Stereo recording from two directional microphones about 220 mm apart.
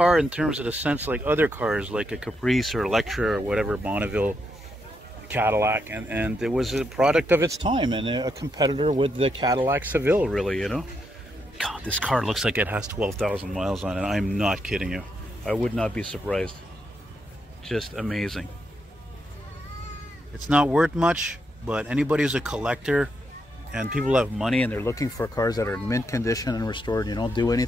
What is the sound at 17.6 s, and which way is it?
Speech, centre (ahead or behind).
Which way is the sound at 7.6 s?
20° right (ahead or behind).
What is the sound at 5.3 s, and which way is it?
Speech, 10° right (ahead or behind).